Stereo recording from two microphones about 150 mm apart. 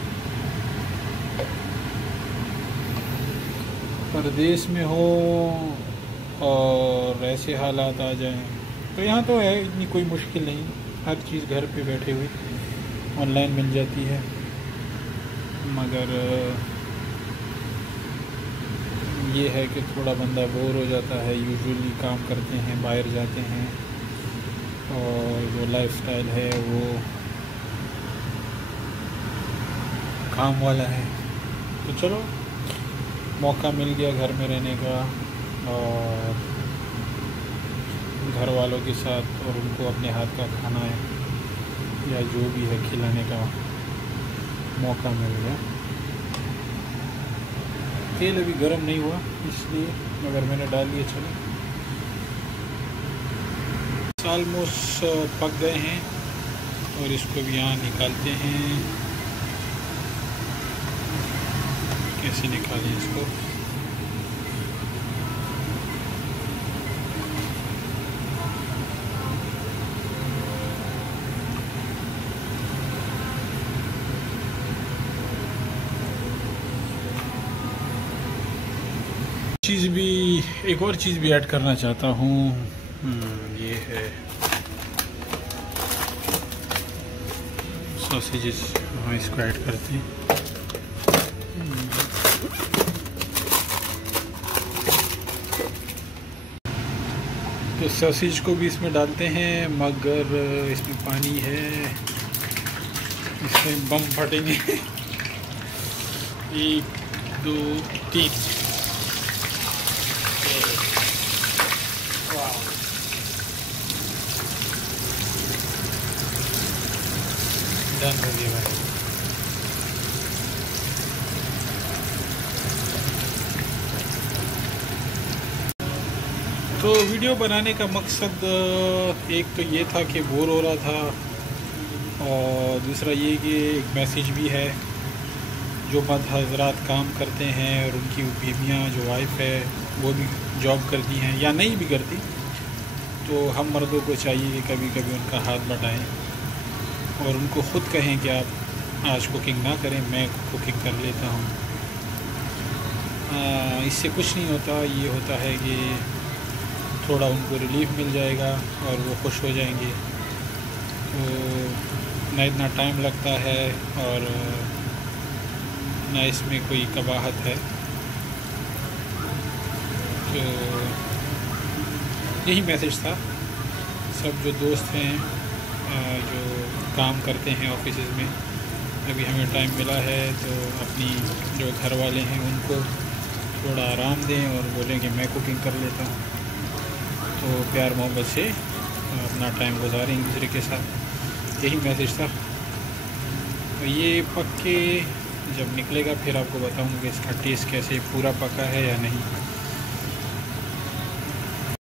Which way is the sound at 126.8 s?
5° left (ahead or behind).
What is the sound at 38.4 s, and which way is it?
Speech, 10° right (ahead or behind).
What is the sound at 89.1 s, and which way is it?
Speech, 10° left (ahead or behind).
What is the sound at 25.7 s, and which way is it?
Speech, 20° right (ahead or behind).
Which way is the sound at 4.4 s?
Centre (ahead or behind).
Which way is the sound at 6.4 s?
5° right (ahead or behind).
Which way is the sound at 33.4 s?
5° right (ahead or behind).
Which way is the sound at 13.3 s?
10° left (ahead or behind).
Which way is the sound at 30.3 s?
5° right (ahead or behind).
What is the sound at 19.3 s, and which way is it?
Speech, 15° right (ahead or behind).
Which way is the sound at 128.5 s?
25° left (ahead or behind).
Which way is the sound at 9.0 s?
15° right (ahead or behind).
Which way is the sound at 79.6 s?
10° left (ahead or behind).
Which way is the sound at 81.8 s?
40° left (ahead or behind).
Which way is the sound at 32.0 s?
10° right (ahead or behind).